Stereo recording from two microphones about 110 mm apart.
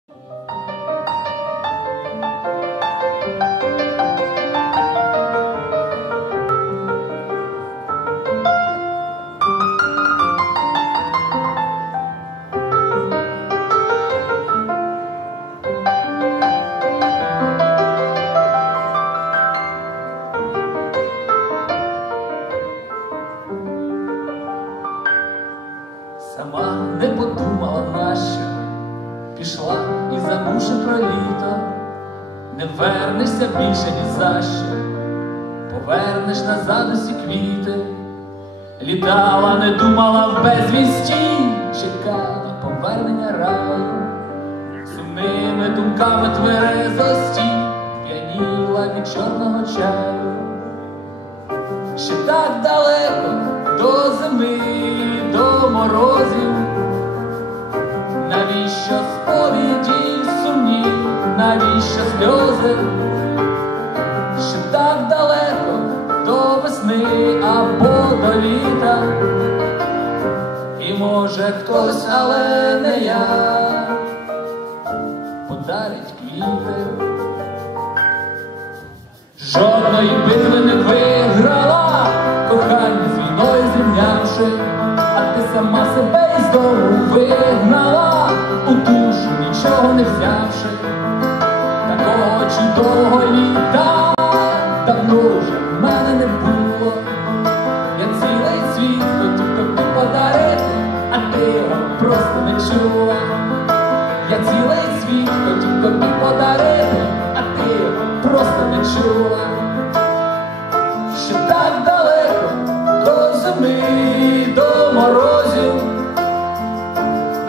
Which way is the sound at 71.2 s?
35° right (ahead or behind).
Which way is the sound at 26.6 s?
30° right (ahead or behind).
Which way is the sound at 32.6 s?
30° right (ahead or behind).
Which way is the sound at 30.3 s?
30° right (ahead or behind).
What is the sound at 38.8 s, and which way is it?
Music, 30° right (ahead or behind).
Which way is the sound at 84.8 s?
30° right (ahead or behind).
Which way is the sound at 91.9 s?
30° right (ahead or behind).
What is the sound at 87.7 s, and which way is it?
Music, 30° right (ahead or behind).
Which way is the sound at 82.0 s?
30° right (ahead or behind).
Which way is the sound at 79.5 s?
35° right (ahead or behind).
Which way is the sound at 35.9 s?
30° right (ahead or behind).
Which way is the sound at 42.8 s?
35° right (ahead or behind).